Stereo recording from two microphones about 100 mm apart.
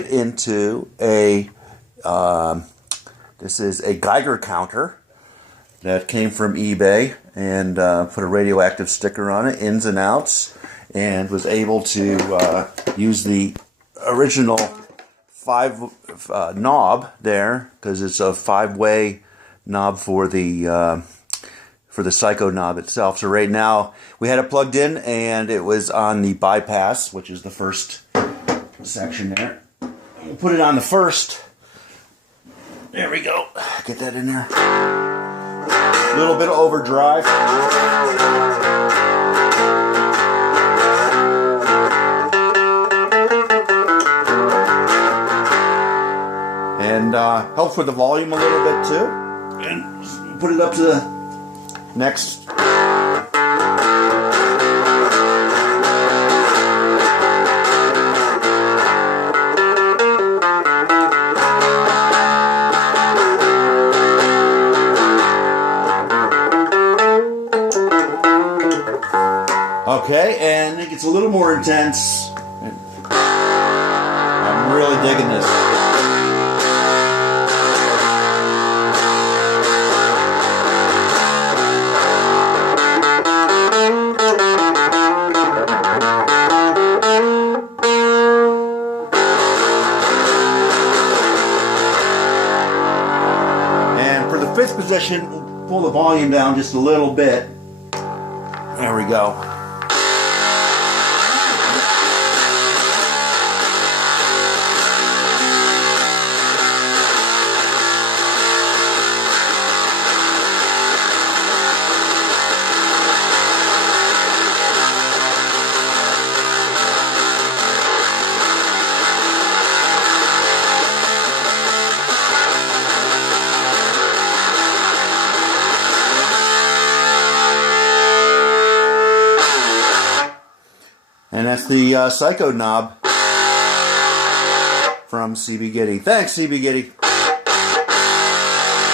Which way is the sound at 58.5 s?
55° right (ahead or behind).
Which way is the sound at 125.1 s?
60° right (ahead or behind).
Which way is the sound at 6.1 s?
50° right (ahead or behind).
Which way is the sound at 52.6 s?
55° right (ahead or behind).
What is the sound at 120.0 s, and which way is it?
Guitar, 60° right (ahead or behind).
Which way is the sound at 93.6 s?
50° right (ahead or behind).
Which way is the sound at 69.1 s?
25° right (ahead or behind).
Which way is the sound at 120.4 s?
60° right (ahead or behind).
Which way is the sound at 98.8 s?
65° right (ahead or behind).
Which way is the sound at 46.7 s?
45° right (ahead or behind).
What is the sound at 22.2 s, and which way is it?
Speech, 15° right (ahead or behind).